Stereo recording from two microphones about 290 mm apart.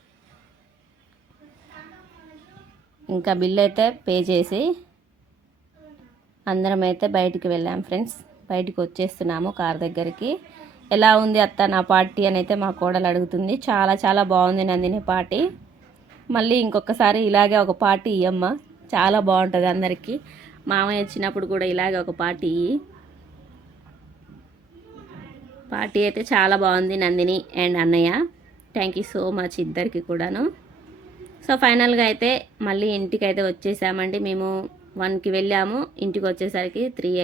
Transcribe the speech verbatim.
ఇంకా బిల్ అయితే పే చేసి అందరం అయితే బయటికి వెళ్ళాం ఫ్రెండ్స్. బయటికి వచ్చేస్తున్నాము కార్ దగ్గరికి. ఎలా ఉంది అత్త నా పార్టీ అని అయితే మా కోడలు అడుగుతుంది. చాలా చాలా బాగుంది నందిని పార్టీ. మళ్ళీ ఇంకొకసారి ఇలాగే ఒక పార్టీ ఇయ్యమ్మ, చాలా బాగుంటుంది అందరికీ. మామయ్య వచ్చినప్పుడు కూడా ఇలాగే ఒక పార్టీ ఇయ్యి. పార్టీ అయితే చాలా బాగుంది నందిని అండ్ అన్నయ్య. థ్యాంక్ యూ సో మచ్ ఇద్దరికి కూడాను. సో ఫైనల్గా అయితే మళ్ళీ ఇంటికి అయితే వచ్చేసామండి. మేము వన్కి వెళ్ళాము, ఇంటికి వచ్చేసరికి త్రీ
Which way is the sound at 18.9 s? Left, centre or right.
Centre.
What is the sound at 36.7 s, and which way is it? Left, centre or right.
A woman's voice, right.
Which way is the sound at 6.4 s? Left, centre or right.
Centre.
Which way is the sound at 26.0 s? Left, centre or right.
Centre.